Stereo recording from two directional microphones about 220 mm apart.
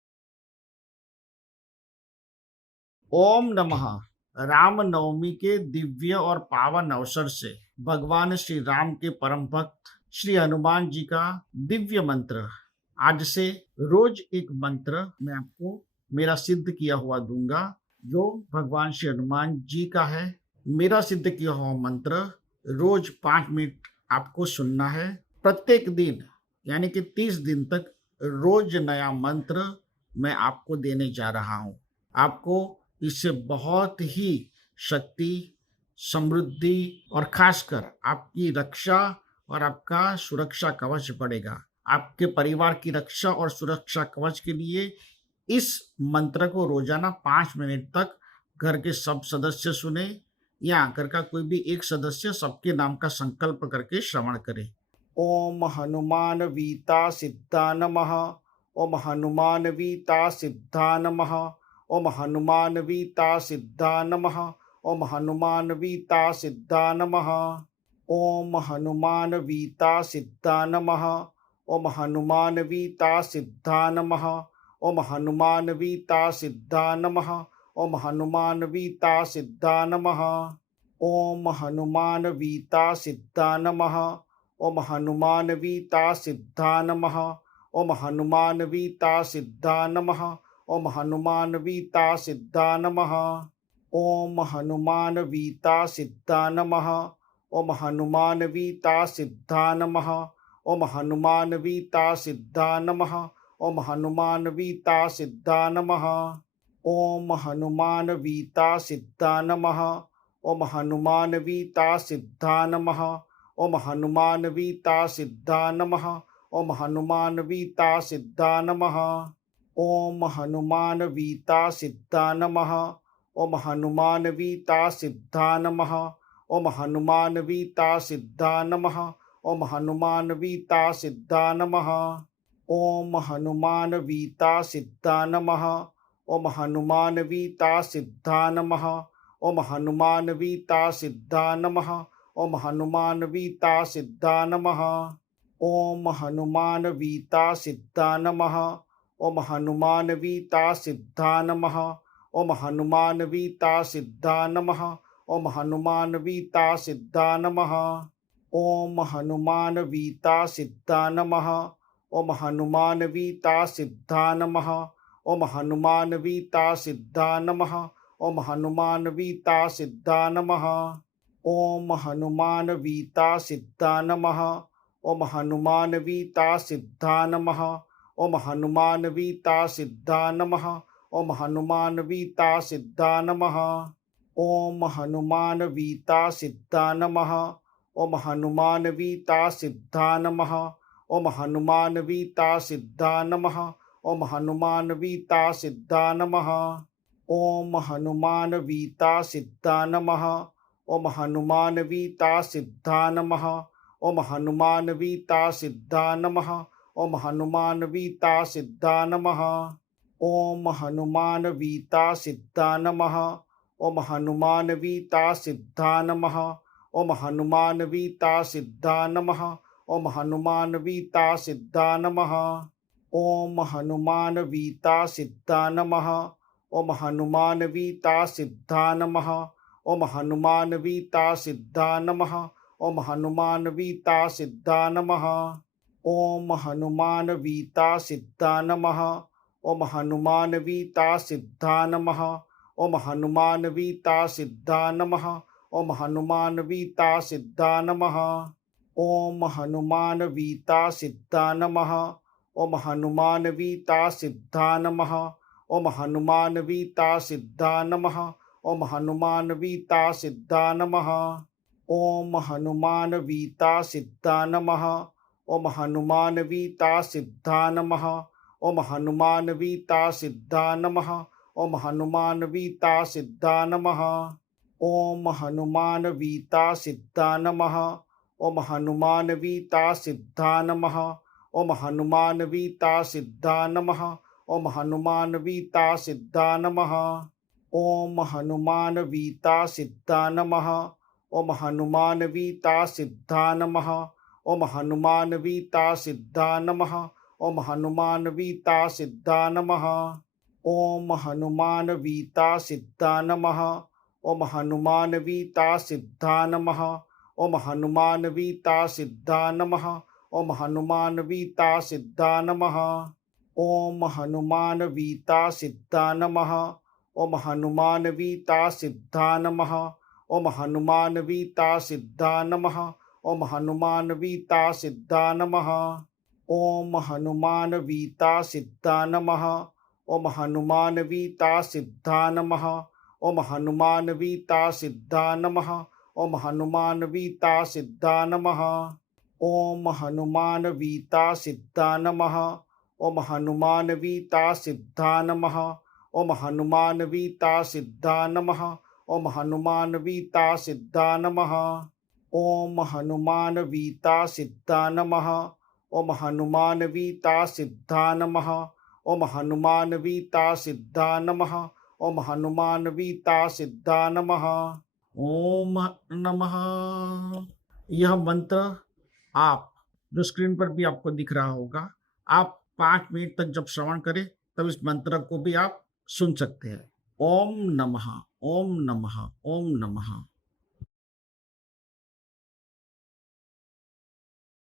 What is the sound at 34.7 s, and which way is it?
Speech, centre (ahead or behind).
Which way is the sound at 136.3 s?
15° left (ahead or behind).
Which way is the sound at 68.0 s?
15° left (ahead or behind).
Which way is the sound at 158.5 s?
15° left (ahead or behind).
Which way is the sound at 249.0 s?
15° left (ahead or behind).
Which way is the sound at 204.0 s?
20° left (ahead or behind).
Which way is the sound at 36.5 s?
15° left (ahead or behind).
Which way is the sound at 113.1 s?
20° left (ahead or behind).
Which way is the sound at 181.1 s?
20° left (ahead or behind).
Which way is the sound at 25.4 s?
15° left (ahead or behind).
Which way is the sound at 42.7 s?
15° left (ahead or behind).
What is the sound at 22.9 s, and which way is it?
Speech, centre (ahead or behind).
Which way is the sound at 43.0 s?
Centre (ahead or behind).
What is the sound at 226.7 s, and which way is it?
Speech, 15° left (ahead or behind).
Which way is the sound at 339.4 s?
15° left (ahead or behind).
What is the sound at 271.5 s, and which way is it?
Speech, 20° left (ahead or behind).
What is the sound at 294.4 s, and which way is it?
Speech, 20° left (ahead or behind).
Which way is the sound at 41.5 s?
75° left (ahead or behind).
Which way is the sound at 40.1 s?
Centre (ahead or behind).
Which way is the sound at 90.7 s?
20° left (ahead or behind).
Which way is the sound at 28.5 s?
Centre (ahead or behind).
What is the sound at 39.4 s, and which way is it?
Speech, 70° left (ahead or behind).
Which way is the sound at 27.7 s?
Centre (ahead or behind).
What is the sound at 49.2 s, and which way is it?
Speech, centre (ahead or behind).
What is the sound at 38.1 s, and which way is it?
Speech, centre (ahead or behind).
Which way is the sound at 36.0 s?
Centre (ahead or behind).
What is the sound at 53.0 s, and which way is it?
Speech, centre (ahead or behind).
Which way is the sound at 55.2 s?
15° left (ahead or behind).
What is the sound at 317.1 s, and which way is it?
Speech, 20° left (ahead or behind).